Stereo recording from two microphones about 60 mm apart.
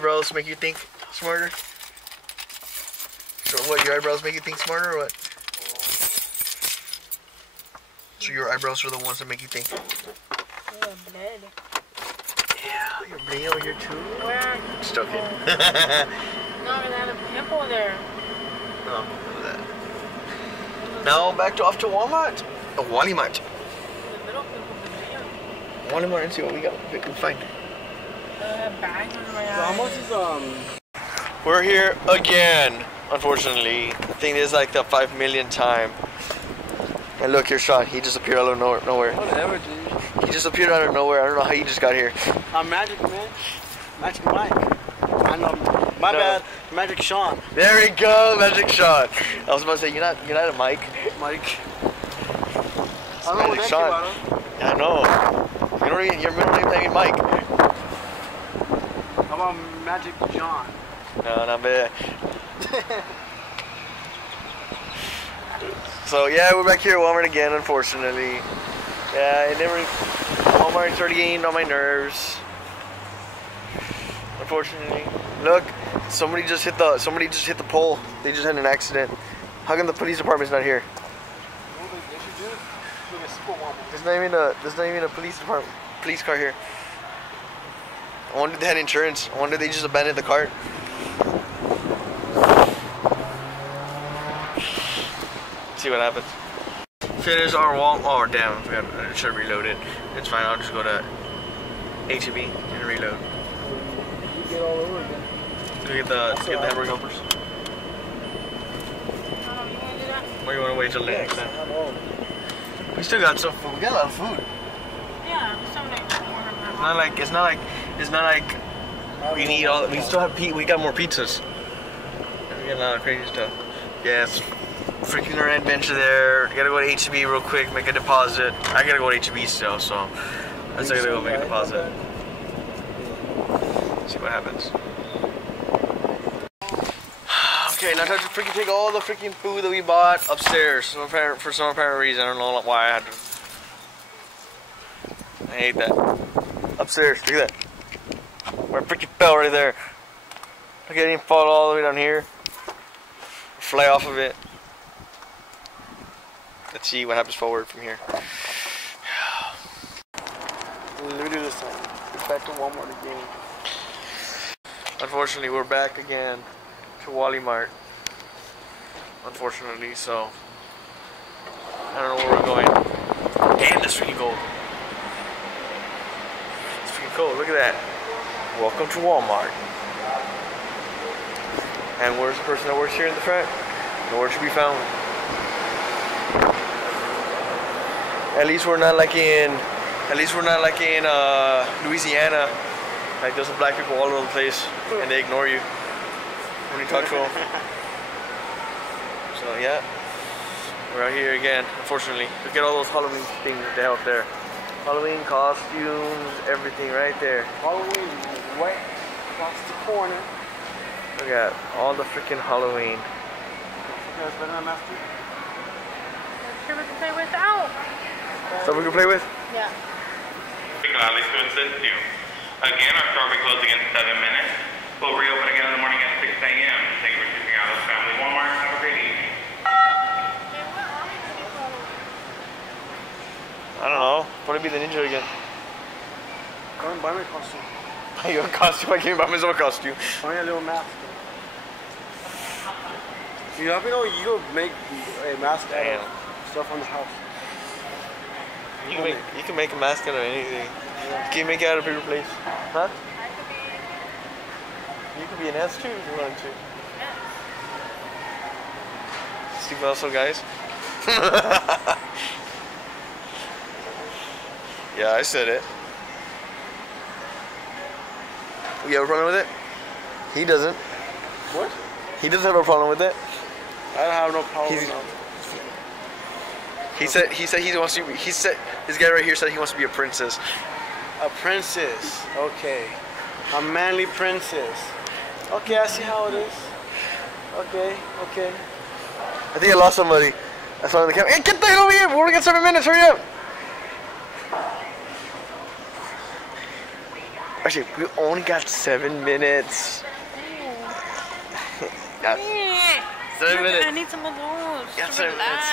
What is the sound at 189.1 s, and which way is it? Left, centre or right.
Speech, centre.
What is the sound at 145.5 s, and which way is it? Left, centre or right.
Speech, centre.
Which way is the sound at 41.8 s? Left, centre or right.
Right.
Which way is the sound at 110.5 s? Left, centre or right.
Centre.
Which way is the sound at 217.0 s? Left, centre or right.
Right.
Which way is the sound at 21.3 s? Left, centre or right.
Centre.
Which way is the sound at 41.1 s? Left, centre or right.
Right.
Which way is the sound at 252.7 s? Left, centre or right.
Centre.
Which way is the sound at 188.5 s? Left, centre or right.
Right.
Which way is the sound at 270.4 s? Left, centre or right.
Right.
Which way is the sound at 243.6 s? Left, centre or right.
Left.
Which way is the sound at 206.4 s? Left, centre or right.
Left.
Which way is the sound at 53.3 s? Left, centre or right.
Right.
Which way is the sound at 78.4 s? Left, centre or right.
Right.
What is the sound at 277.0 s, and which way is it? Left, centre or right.
Speech, centre.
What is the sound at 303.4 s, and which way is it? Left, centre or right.
Speech, centre.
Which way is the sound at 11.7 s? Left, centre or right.
Centre.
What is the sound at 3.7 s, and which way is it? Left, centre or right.
Speech, centre.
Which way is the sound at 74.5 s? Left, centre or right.
Centre.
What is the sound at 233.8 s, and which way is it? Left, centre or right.
Speech, centre.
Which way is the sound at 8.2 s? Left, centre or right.
Centre.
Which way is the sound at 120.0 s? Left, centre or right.
Right.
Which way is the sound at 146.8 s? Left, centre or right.
Right.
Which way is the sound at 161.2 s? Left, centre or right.
Right.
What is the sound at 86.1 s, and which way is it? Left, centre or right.
Speech, centre.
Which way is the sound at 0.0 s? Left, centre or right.
Centre.